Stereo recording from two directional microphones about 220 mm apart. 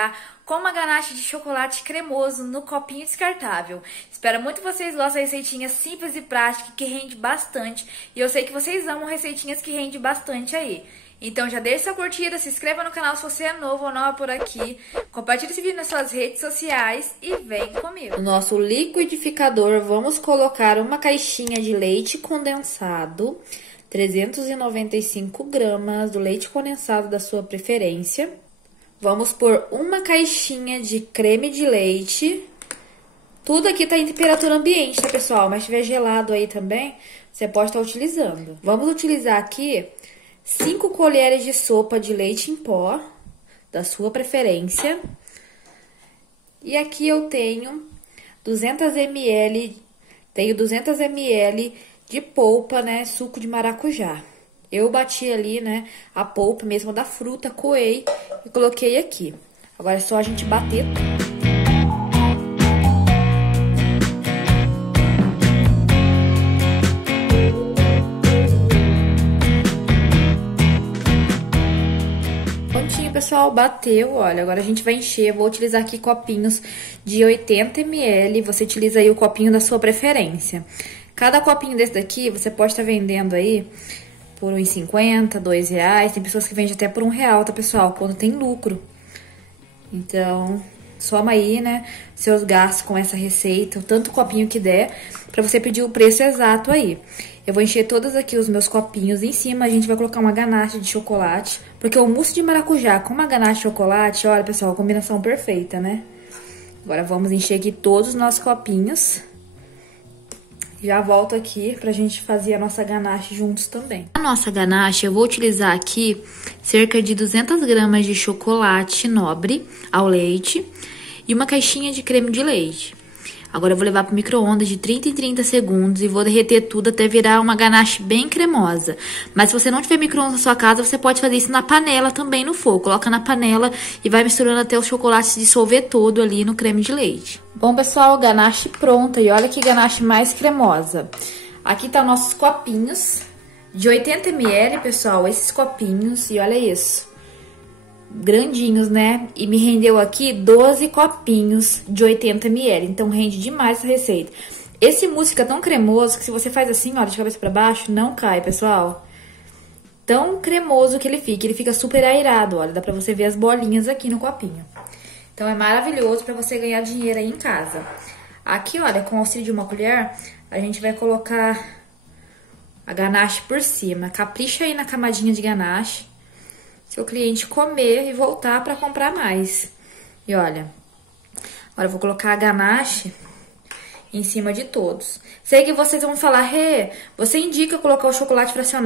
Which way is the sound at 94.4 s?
45° right (ahead or behind).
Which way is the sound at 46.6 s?
45° right (ahead or behind).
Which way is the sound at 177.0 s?
45° right (ahead or behind).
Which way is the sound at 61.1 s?
Centre (ahead or behind).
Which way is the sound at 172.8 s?
40° right (ahead or behind).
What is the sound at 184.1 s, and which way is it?
A woman's voice, 45° right (ahead or behind).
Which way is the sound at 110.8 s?
45° right (ahead or behind).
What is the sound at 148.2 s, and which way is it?
A woman's voice, 30° right (ahead or behind).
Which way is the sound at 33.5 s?
35° right (ahead or behind).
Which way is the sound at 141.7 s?
30° right (ahead or behind).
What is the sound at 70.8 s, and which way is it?
Music, centre (ahead or behind).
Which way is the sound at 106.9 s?
45° right (ahead or behind).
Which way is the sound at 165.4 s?
50° right (ahead or behind).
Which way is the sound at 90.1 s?
45° right (ahead or behind).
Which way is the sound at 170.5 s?
50° right (ahead or behind).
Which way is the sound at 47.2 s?
40° right (ahead or behind).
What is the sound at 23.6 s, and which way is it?
Speech, 35° right (ahead or behind).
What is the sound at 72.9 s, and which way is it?
Speech, 35° right (ahead or behind).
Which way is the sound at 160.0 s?
30° right (ahead or behind).